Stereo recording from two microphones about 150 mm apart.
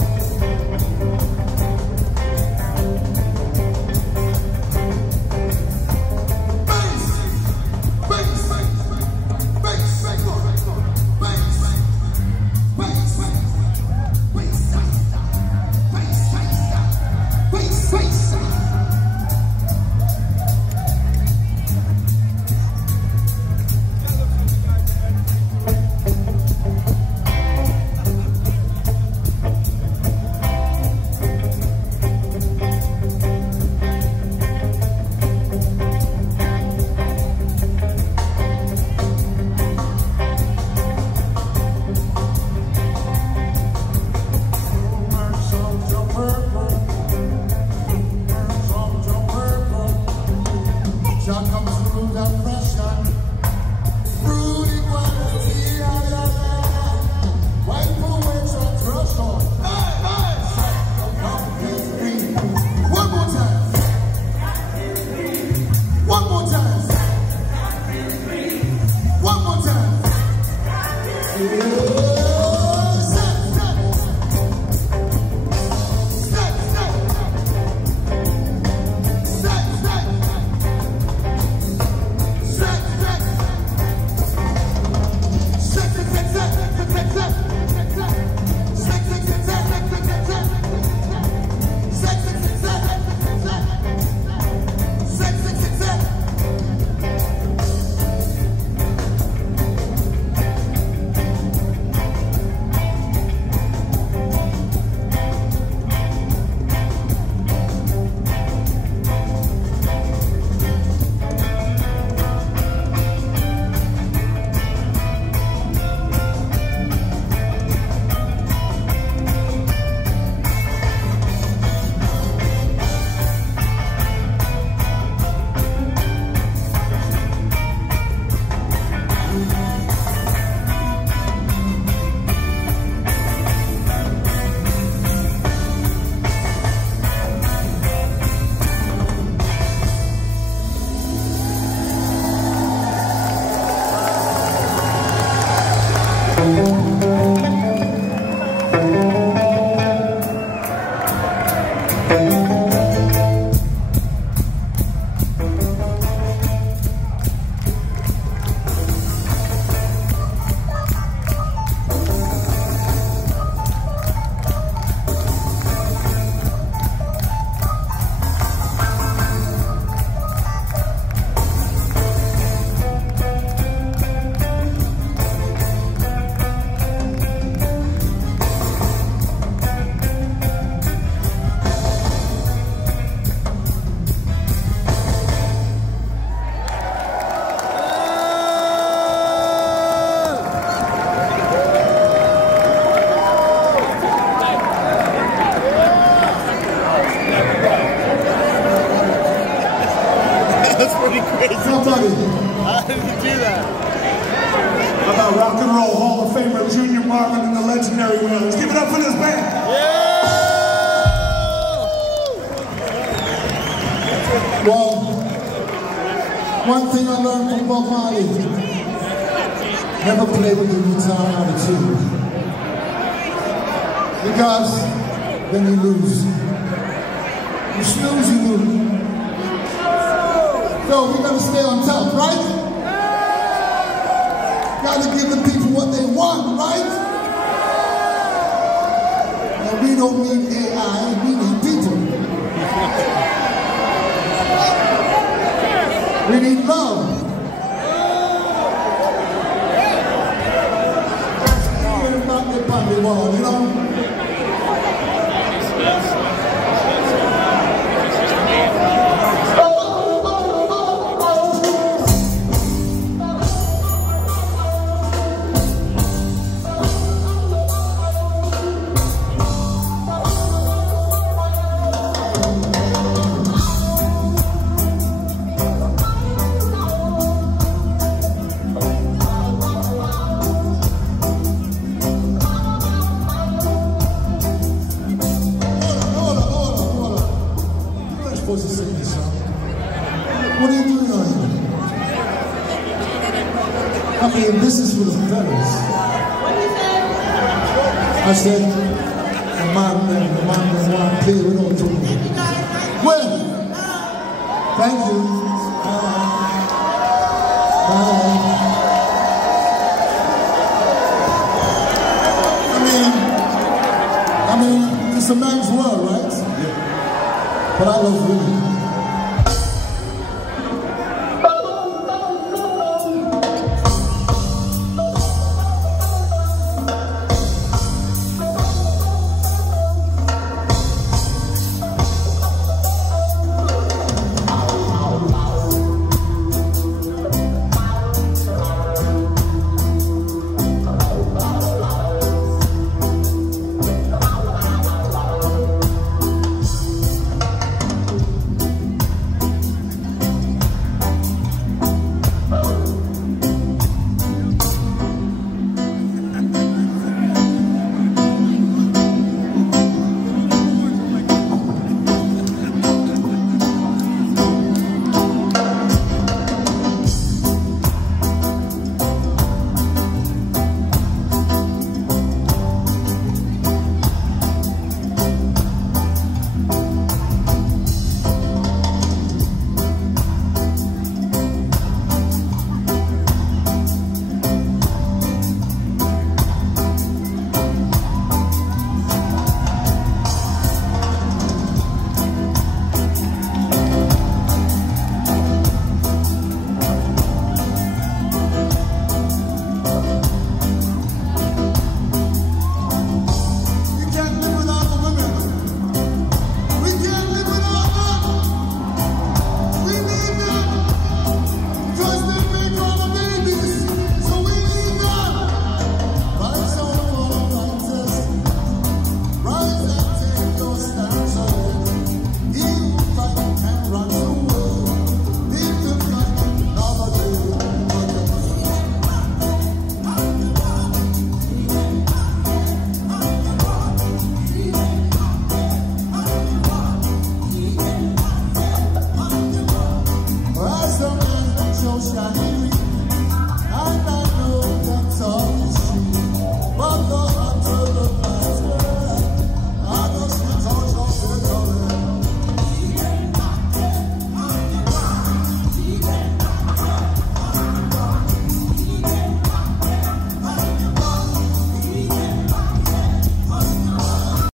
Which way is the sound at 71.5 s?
15° right (ahead or behind).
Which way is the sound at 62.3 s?
20° right (ahead or behind).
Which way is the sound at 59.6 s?
15° right (ahead or behind).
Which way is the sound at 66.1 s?
15° right (ahead or behind).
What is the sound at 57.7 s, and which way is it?
Music, 20° right (ahead or behind).